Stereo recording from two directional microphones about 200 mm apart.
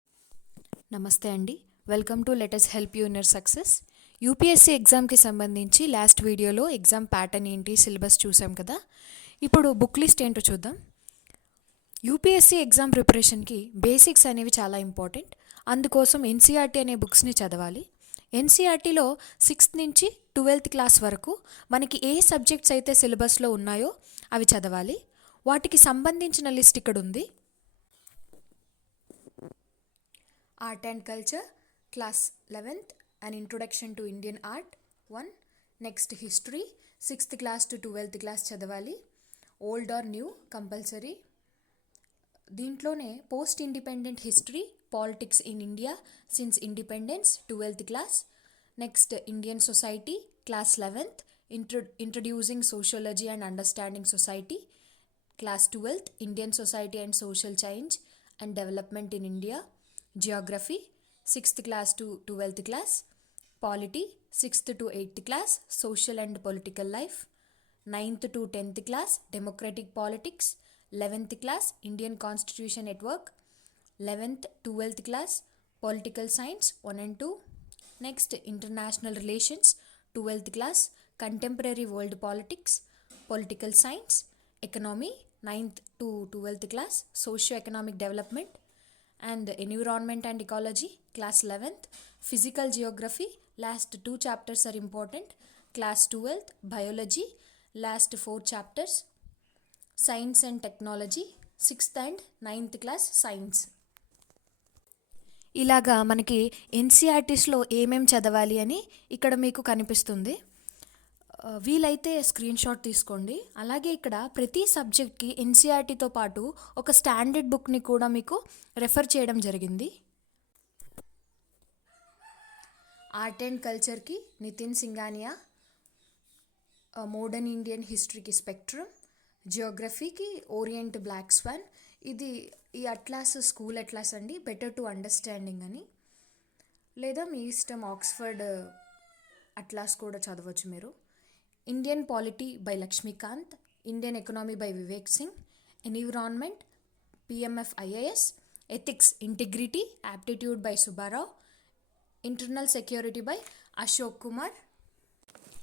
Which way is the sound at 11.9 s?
50° left (ahead or behind).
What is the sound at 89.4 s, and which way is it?
A woman's voice, 30° left (ahead or behind).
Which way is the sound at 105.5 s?
45° left (ahead or behind).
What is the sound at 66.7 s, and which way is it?
A woman's voice, 30° left (ahead or behind).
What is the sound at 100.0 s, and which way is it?
A woman's voice, 25° left (ahead or behind).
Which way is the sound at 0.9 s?
40° left (ahead or behind).